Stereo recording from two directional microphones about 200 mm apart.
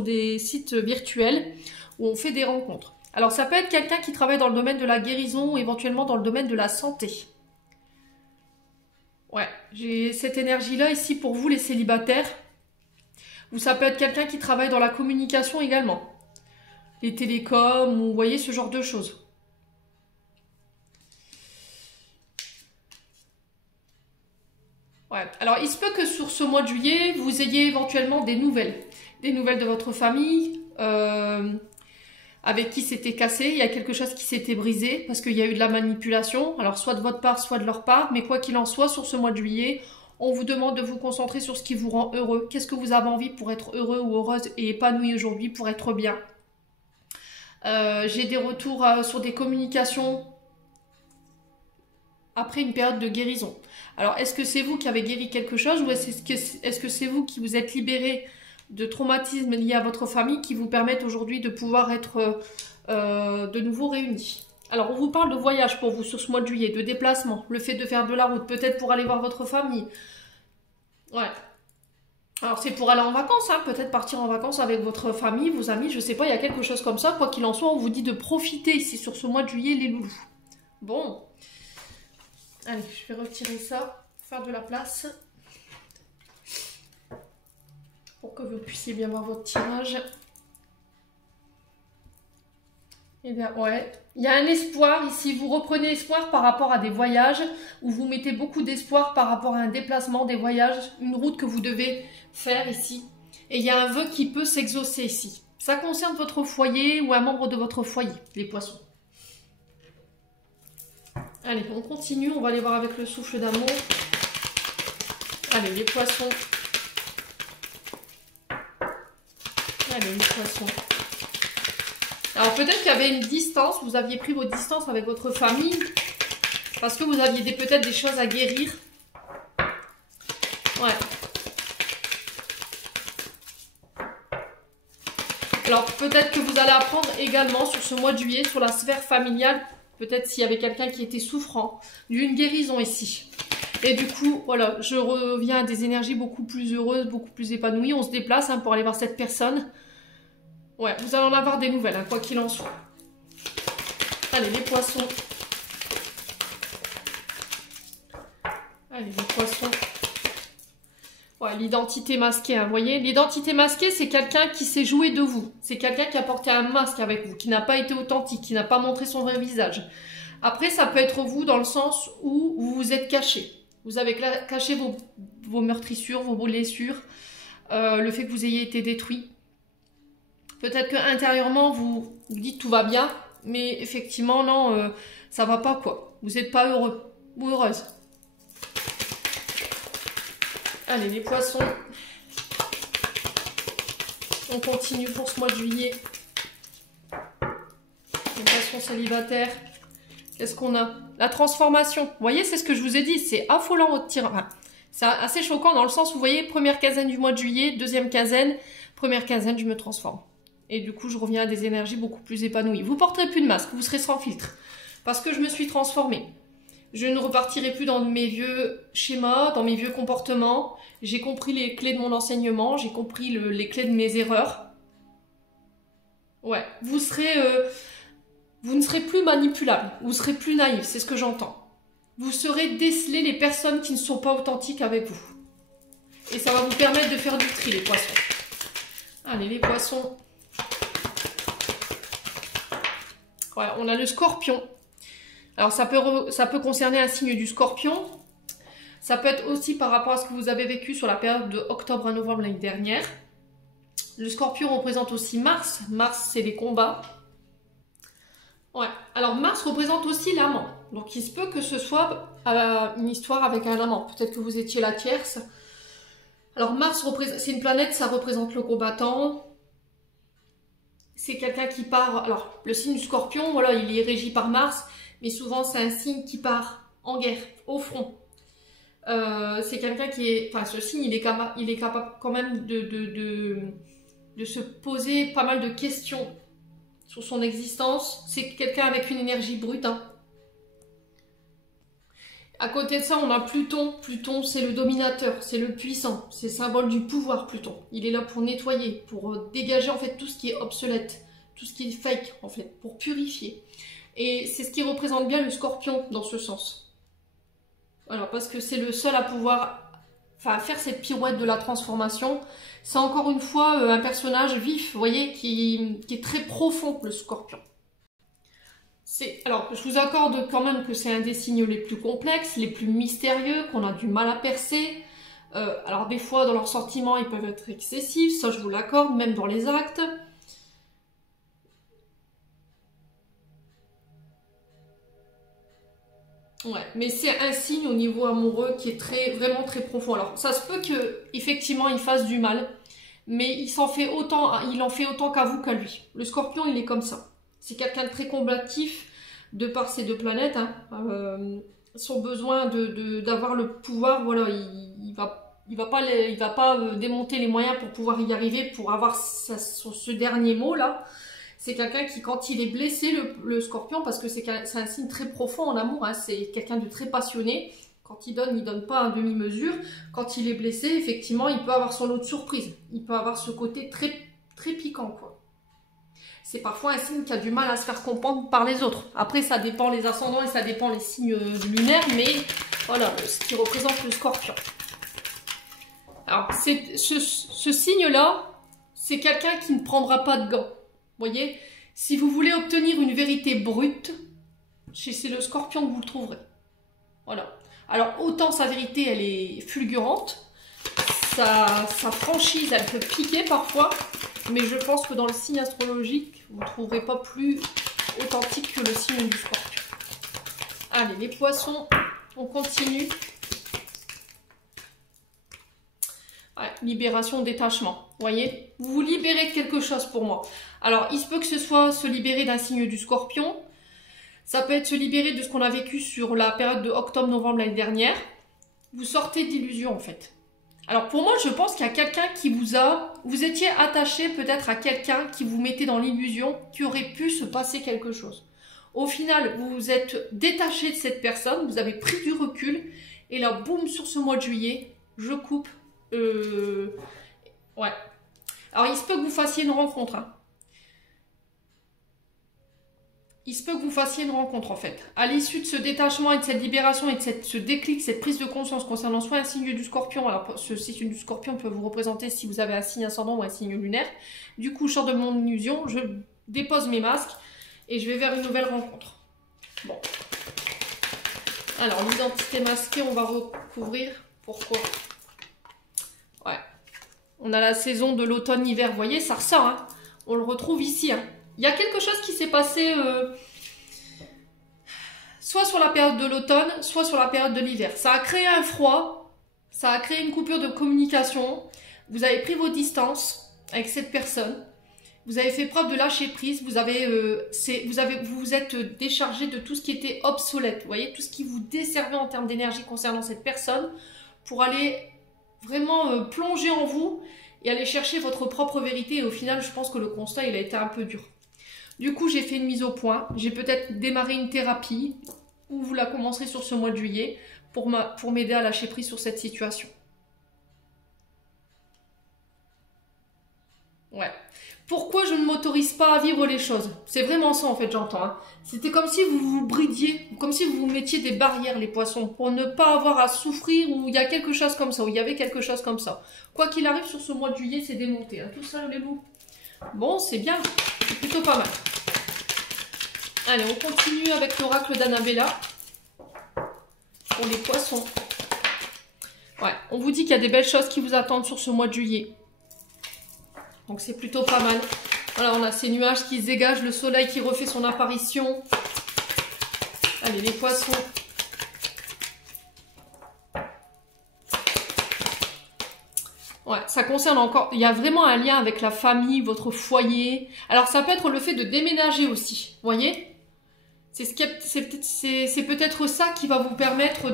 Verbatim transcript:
des sites virtuels où on fait des rencontres. Alors ça peut être quelqu'un qui travaille dans le domaine de la guérison ou éventuellement dans le domaine de la santé. Ouais, j'ai cette énergie-là ici pour vous les célibataires. Ou ça peut être quelqu'un qui travaille dans la communication également. Les télécoms, ou vous voyez ce genre de choses. Ouais, alors il se peut que sur ce mois de juillet, vous ayez éventuellement des nouvelles. Des nouvelles de votre famille, euh, avec qui c'était cassé, il y a quelque chose qui s'était brisé, parce qu'il y a eu de la manipulation, alors soit de votre part, soit de leur part, mais quoi qu'il en soit, sur ce mois de juillet, on vous demande de vous concentrer sur ce qui vous rend heureux. Qu'est-ce que vous avez envie pour être heureux ou heureuse et épanoui aujourd'hui, pour être bien. Euh, j'ai des retours euh, sur des communications après une période de guérison. Alors, est-ce que c'est vous qui avez guéri quelque chose ou est-ce que est-ce que c'est vous qui vous êtes libéré de traumatismes liés à votre famille qui vous permettent aujourd'hui de pouvoir être euh, de nouveau réunis? Alors, on vous parle de voyage pour vous sur ce mois de juillet, de déplacement, le fait de faire de la route, peut-être pour aller voir votre famille. Ouais. Alors, c'est pour aller en vacances, hein, peut-être partir en vacances avec votre famille, vos amis, je sais pas, il y a quelque chose comme ça. Quoi qu'il en soit, on vous dit de profiter ici sur ce mois de juillet, les loulous. Bon. Allez, je vais retirer ça, faire de la place. Pour que vous puissiez bien voir votre tirage. Eh bien, ouais. Il y a un espoir ici. Vous reprenez espoir par rapport à des voyages, où vous mettez beaucoup d'espoir par rapport à un déplacement, des voyages, une route que vous devez faire ici. Et il y a un vœu qui peut s'exaucer ici. Ça concerne votre foyer ou un membre de votre foyer, les poissons. Allez, on continue. On va aller voir avec le souffle d'amour. Allez, les poissons. Allez, les poissons. Alors peut-être qu'il y avait une distance, vous aviez pris vos distances avec votre famille parce que vous aviez peut-être des choses à guérir. Ouais. Alors peut-être que vous allez apprendre également sur ce mois de juillet, sur la sphère familiale, peut-être s'il y avait quelqu'un qui était souffrant, d'une guérison ici. Et du coup, voilà, je reviens à des énergies beaucoup plus heureuses, beaucoup plus épanouies. On se déplace hein, pour aller voir cette personne. Ouais, vous allez en avoir des nouvelles, hein, quoi qu'il en soit. Allez, les poissons. Allez, les poissons. Ouais, l'identité masquée, hein, vous voyez. L'identité masquée, c'est quelqu'un qui s'est joué de vous. C'est quelqu'un qui a porté un masque avec vous, qui n'a pas été authentique, qui n'a pas montré son vrai visage. Après, ça peut être vous dans le sens où vous vous êtes caché. Vous avez caché vos, vos meurtrissures, vos blessures, euh, le fait que vous ayez été détruit. Peut-être qu'intérieurement, vous vous dites tout va bien, mais effectivement, non, euh, ça va pas, quoi. Vous n'êtes pas heureux ou heureuse. Allez, les poissons, on continue pour ce mois de juillet. Les poissons célibataires, qu'est-ce qu'on a? La transformation. Vous voyez, c'est ce que je vous ai dit, c'est affolant votre tirage. Enfin, c'est assez choquant dans le sens où, vous voyez, première quinzaine du mois de juillet, deuxième quinzaine, première quinzaine, je me transforme. Et du coup, je reviens à des énergies beaucoup plus épanouies. Vous ne porterez plus de masque, vous serez sans filtre. Parce que je me suis transformée. Je ne repartirai plus dans mes vieux schémas, dans mes vieux comportements. J'ai compris les clés de mon enseignement, j'ai compris le, les clés de mes erreurs. Ouais, vous serez, euh, vous ne serez plus manipulable, vous serez plus naïf, c'est ce que j'entends. Vous saurez déceler les personnes qui ne sont pas authentiques avec vous. Et ça va vous permettre de faire du tri, les poissons. Allez, les poissons. Ouais, on a le scorpion. Alors, ça peut, ça peut concerner un signe du scorpion. Ça peut être aussi par rapport à ce que vous avez vécu sur la période de octobre à novembre l'année dernière. Le scorpion représente aussi Mars. Mars, c'est les combats. Ouais. Alors, Mars représente aussi l'amant. Donc, il se peut que ce soit euh, une histoire avec un amant. Peut-être que vous étiez la tierce. Alors, Mars, c'est une planète, ça représente le combattant. C'est quelqu'un qui part... Alors, le signe du scorpion, voilà, il est régi par Mars. Mais souvent, c'est un signe qui part en guerre, au front. Euh, c'est quelqu'un qui est... Enfin, ce signe, il est, capa il est capable quand même de, de, de, de se poser pas mal de questions sur son existence. C'est quelqu'un avec une énergie brute. Hein. À côté de ça, on a Pluton. Pluton, c'est le dominateur, c'est le puissant. C'est le symbole du pouvoir, Pluton. Il est là pour nettoyer, pour dégager en fait tout ce qui est obsolète, tout ce qui est fake, en fait, pour purifier. Et c'est ce qui représente bien le scorpion dans ce sens. Alors parce que c'est le seul à pouvoir enfin, faire cette pirouette de la transformation. C'est encore une fois euh, un personnage vif, vous voyez, qui, qui est très profond, le Scorpion. Alors, je vous accorde quand même que c'est un des signes les plus complexes, les plus mystérieux, qu'on a du mal à percer. Euh, alors des fois, dans leurs sentiments, ils peuvent être excessifs, ça je vous l'accorde, même dans les actes. Ouais, mais c'est un signe au niveau amoureux qui est très, vraiment très profond. Alors, ça se peut que effectivement il fasse du mal, mais il s'en fait autant, il en fait autant qu'à vous qu'à lui. Le Scorpion, il est comme ça. C'est quelqu'un de très combatif, de par ces deux planètes. Hein. Euh, son besoin de, de, d'avoir le pouvoir, voilà, il, il va, il va pas, les, il va pas démonter les moyens pour pouvoir y arriver, pour avoir sa, ce dernier mot là. C'est quelqu'un qui, quand il est blessé, le, le Scorpion, parce que c'est un, un signe très profond en amour, hein, c'est quelqu'un de très passionné. Quand il donne, il donne pas à demi-mesure. Quand il est blessé, effectivement, il peut avoir son lot de surprise. Il peut avoir ce côté très, très piquant, quoi. C'est parfois un signe qui a du mal à se faire comprendre par les autres. Après, ça dépend les ascendants et ça dépend les signes lunaires, mais voilà ce qui représente le Scorpion. Alors, ce, ce signe-là, c'est quelqu'un qui ne prendra pas de gants. Vous voyez, si vous voulez obtenir une vérité brute, c'est le Scorpion que vous le trouverez. Voilà. Alors, autant sa vérité, elle est fulgurante, sa, sa franchise, elle peut piquer parfois, mais je pense que dans le signe astrologique, vous ne trouverez pas plus authentique que le signe du Scorpion. Allez, les poissons, on continue. Ouais, libération, détachement. Vous voyez, vous vous libérez de quelque chose pour moi. Alors, il se peut que ce soit se libérer d'un signe du Scorpion. Ça peut être se libérer de ce qu'on a vécu sur la période de octobre-novembre l'année dernière. Vous sortez d'illusion en fait. Alors pour moi, je pense qu'il y a quelqu'un qui vous a... Vous étiez attaché peut-être à quelqu'un qui vous mettait dans l'illusion qu'il aurait pu se passer quelque chose. Au final, vous vous êtes détaché de cette personne, vous avez pris du recul. Et là, boum, sur ce mois de juillet, je coupe. Euh... Ouais. Alors il se peut que vous fassiez une rencontre. Hein. Il se peut que vous fassiez une rencontre en fait. À l'issue de ce détachement et de cette libération et de cette, ce déclic, cette prise de conscience concernant soit un signe du Scorpion, alors ce signe du Scorpion peut vous représenter si vous avez un signe ascendant ou un signe lunaire. Du coup, je sors de mon illusion, je dépose mes masques et je vais vers une nouvelle rencontre. Bon. Alors, l'identité masquée, on va recouvrir. Pourquoi? Ouais. On a la saison de l'automne-hiver, vous voyez, ça ressort, hein. On le retrouve ici, hein. Il y a quelque chose qui s'est passé euh, soit sur la période de l'automne, soit sur la période de l'hiver. Ça a créé un froid, ça a créé une coupure de communication. Vous avez pris vos distances avec cette personne. Vous avez fait preuve de lâcher prise. Vous avez, euh, vous avez, vous vous êtes déchargé de tout ce qui était obsolète. Vous voyez, tout ce qui vous desservait en termes d'énergie concernant cette personne pour aller vraiment euh, plonger en vous et aller chercher votre propre vérité. Et au final, je pense que le constat, il a été un peu dur. Du coup, j'ai fait une mise au point. J'ai peut-être démarré une thérapie ou vous la commencerez sur ce mois de juillet pour m'aider à lâcher prise sur cette situation. Ouais. Pourquoi je ne m'autorise pas à vivre les choses? C'est vraiment ça en fait, j'entends. Hein. C'était comme si vous vous bridiez, comme si vous vous mettiez des barrières, les poissons, pour ne pas avoir à souffrir ou il y a quelque chose comme ça, ou il y avait quelque chose comme ça. Quoi qu'il arrive, sur ce mois de juillet, c'est démonté. Hein. Tout ça, les loups. Bon, c'est bien. C'est plutôt pas mal. Allez, on continue avec l'oracle d'Annabella. Pour les poissons. Ouais, on vous dit qu'il y a des belles choses qui vous attendent sur ce mois de juillet. Donc c'est plutôt pas mal. Voilà, on a ces nuages qui se dégagent, le soleil qui refait son apparition. Allez, les poissons. Ouais, ça concerne encore... Il y a vraiment un lien avec la famille, votre foyer. Alors ça peut être le fait de déménager aussi, vous voyez? C'est ce qui est... c'est peut-être ça qui va vous permettre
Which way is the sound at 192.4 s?
30° left (ahead or behind).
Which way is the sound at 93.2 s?
50° left (ahead or behind).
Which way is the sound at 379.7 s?
35° left (ahead or behind).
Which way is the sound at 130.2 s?
30° left (ahead or behind).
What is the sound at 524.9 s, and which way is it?
Speech, 40° left (ahead or behind).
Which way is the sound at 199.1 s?
35° left (ahead or behind).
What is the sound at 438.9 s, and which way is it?
A woman's voice, 35° left (ahead or behind).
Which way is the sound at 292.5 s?
30° left (ahead or behind).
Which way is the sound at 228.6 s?
35° left (ahead or behind).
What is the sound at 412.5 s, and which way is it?
A child's voice, 25° left (ahead or behind).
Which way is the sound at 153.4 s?
30° left (ahead or behind).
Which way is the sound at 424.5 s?
35° left (ahead or behind).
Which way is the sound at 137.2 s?
30° left (ahead or behind).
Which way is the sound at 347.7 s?
25° left (ahead or behind).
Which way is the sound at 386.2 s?
30° left (ahead or behind).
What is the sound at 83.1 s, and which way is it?
Speech, 50° left (ahead or behind).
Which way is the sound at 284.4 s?
35° left (ahead or behind).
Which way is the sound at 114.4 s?
30° left (ahead or behind).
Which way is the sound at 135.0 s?
30° left (ahead or behind).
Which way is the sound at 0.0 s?
30° left (ahead or behind).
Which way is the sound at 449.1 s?
35° left (ahead or behind).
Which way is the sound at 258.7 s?
30° left (ahead or behind).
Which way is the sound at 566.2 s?
30° left (ahead or behind).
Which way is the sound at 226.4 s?
35° left (ahead or behind).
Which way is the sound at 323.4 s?
30° left (ahead or behind).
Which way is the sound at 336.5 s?
30° left (ahead or behind).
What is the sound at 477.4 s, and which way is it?
A woman's voice, 40° left (ahead or behind).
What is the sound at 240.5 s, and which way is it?
Music, 30° left (ahead or behind).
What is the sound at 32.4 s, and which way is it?
A woman's voice, 40° left (ahead or behind).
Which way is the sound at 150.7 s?
35° left (ahead or behind).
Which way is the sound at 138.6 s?
35° left (ahead or behind).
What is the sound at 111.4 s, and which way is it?
A woman's voice, 35° left (ahead or behind).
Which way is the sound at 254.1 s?
40° left (ahead or behind).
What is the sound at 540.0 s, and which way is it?
Speech, 30° left (ahead or behind).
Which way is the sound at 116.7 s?
30° left (ahead or behind).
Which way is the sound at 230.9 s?
35° left (ahead or behind).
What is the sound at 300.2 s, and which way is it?
A woman's voice, 30° left (ahead or behind).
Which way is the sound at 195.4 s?
35° left (ahead or behind).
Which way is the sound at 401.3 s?
30° left (ahead or behind).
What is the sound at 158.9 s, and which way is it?
Dishes, 30° left (ahead or behind).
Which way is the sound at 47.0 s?
40° left (ahead or behind).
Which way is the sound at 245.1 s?
40° left (ahead or behind).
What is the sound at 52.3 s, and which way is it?
Speech, 40° left (ahead or behind).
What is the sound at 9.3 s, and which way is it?
Speech, 40° left (ahead or behind).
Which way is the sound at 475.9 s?
30° left (ahead or behind).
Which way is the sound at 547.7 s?
35° left (ahead or behind).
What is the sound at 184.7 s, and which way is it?
A woman's voice, 40° left (ahead or behind).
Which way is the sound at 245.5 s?
40° left (ahead or behind).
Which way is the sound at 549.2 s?
30° left (ahead or behind).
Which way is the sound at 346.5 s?
25° left (ahead or behind).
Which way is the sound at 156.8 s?
35° left (ahead or behind).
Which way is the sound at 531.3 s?
40° left (ahead or behind).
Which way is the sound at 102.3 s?
30° left (ahead or behind).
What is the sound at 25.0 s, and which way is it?
A woman's voice, 40° left (ahead or behind).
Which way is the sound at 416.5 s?
30° left (ahead or behind).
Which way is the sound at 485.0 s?
40° left (ahead or behind).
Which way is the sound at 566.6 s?
30° left (ahead or behind).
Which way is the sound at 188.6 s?
30° left (ahead or behind).